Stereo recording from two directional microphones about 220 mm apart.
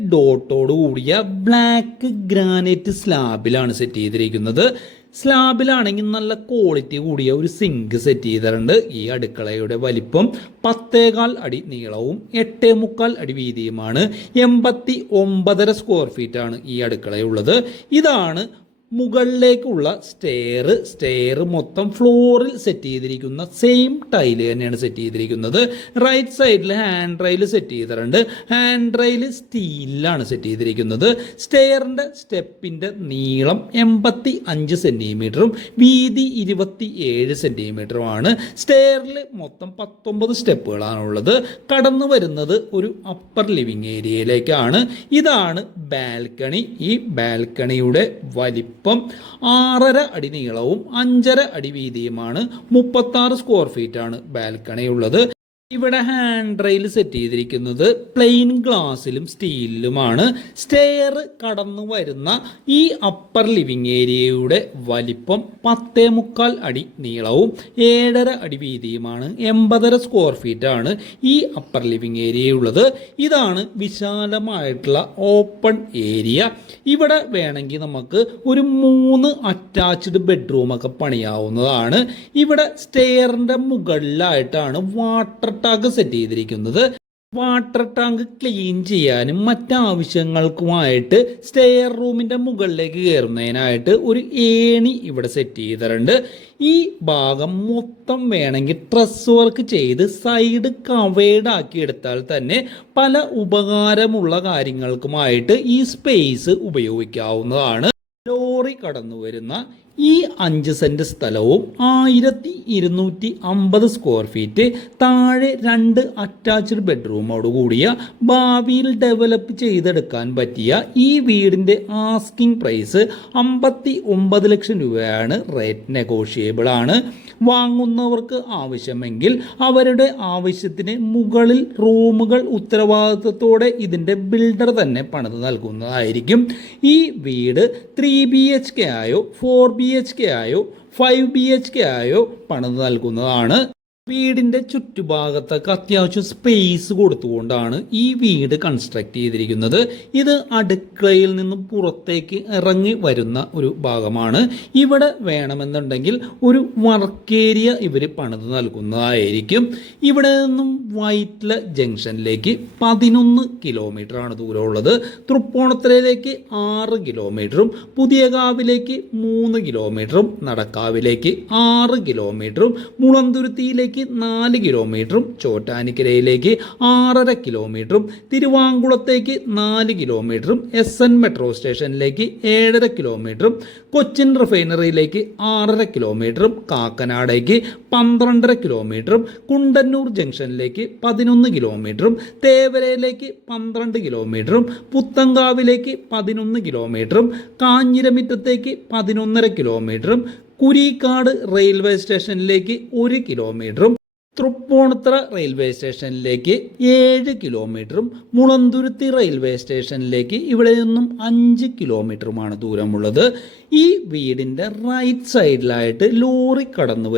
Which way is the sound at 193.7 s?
20° left (ahead or behind).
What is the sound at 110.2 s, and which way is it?
Speech, 20° left (ahead or behind).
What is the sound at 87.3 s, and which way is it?
A man's voice, 25° left (ahead or behind).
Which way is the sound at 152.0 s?
20° left (ahead or behind).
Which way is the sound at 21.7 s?
15° left (ahead or behind).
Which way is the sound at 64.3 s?
25° left (ahead or behind).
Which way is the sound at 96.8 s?
25° left (ahead or behind).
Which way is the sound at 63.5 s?
70° left (ahead or behind).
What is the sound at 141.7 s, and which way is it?
Speech, 15° left (ahead or behind).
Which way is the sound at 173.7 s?
15° left (ahead or behind).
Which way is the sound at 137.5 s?
15° left (ahead or behind).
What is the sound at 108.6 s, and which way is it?
Speech, 15° left (ahead or behind).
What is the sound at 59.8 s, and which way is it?
Speech, 25° left (ahead or behind).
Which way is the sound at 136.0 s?
55° left (ahead or behind).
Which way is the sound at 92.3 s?
25° left (ahead or behind).